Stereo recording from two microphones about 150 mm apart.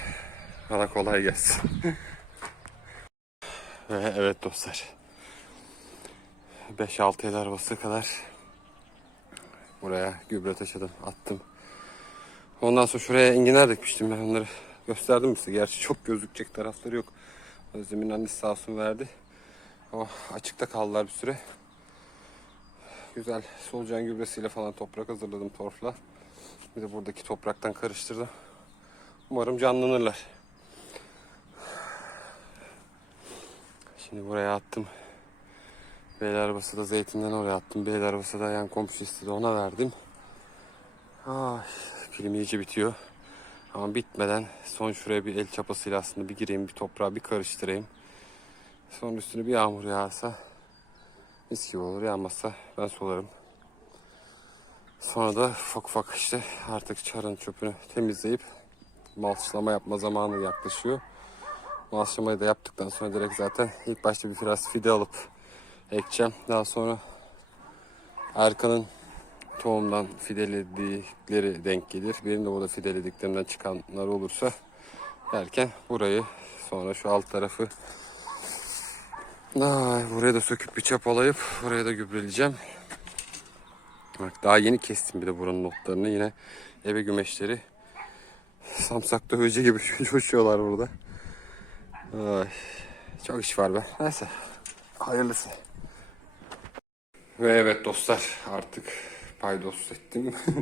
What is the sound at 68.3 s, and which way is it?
Speech, 30° left (ahead or behind).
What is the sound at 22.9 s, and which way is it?
Speech, 5° left (ahead or behind).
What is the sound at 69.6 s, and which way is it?
Speech, 15° left (ahead or behind).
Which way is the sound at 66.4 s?
20° left (ahead or behind).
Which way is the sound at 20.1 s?
Centre (ahead or behind).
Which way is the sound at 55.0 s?
20° left (ahead or behind).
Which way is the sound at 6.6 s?
5° left (ahead or behind).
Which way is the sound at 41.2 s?
20° left (ahead or behind).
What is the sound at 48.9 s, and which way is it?
Speech, 5° left (ahead or behind).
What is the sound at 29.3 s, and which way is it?
Speech, 5° left (ahead or behind).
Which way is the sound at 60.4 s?
30° left (ahead or behind).